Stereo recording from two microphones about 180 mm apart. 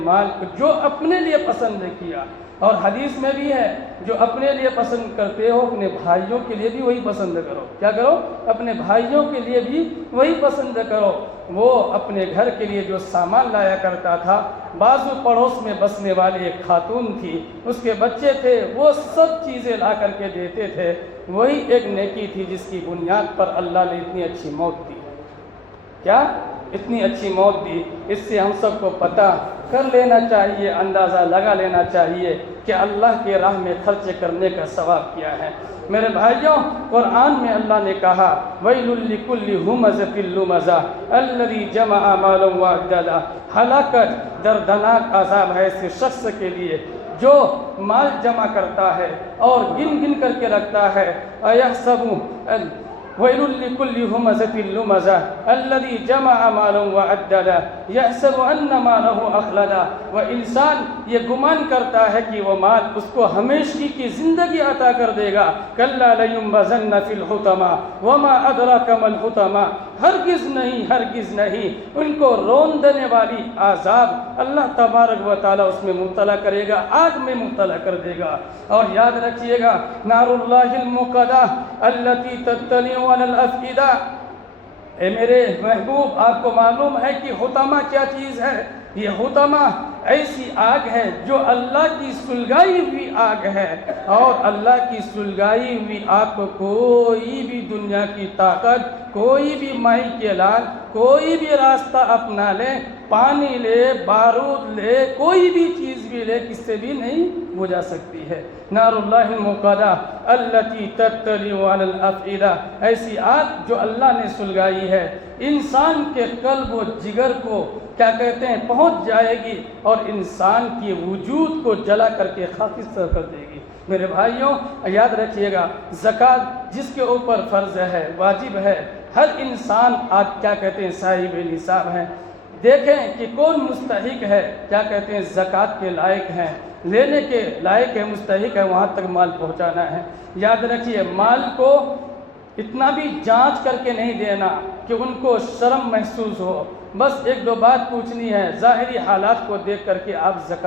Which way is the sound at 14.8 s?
45° right (ahead or behind).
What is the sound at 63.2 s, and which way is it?
A man's voice, 40° right (ahead or behind).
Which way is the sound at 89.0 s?
45° right (ahead or behind).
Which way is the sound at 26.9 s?
40° right (ahead or behind).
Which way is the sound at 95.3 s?
50° right (ahead or behind).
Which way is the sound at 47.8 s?
40° right (ahead or behind).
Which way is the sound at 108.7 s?
50° right (ahead or behind).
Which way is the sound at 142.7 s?
45° right (ahead or behind).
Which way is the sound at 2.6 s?
45° right (ahead or behind).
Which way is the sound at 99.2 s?
45° right (ahead or behind).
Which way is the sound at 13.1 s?
45° right (ahead or behind).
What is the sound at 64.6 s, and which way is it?
A man's voice, 45° right (ahead or behind).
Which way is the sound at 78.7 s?
50° right (ahead or behind).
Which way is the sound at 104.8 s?
50° right (ahead or behind).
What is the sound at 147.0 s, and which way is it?
Speech, 45° right (ahead or behind).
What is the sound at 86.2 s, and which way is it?
A man's voice, 50° right (ahead or behind).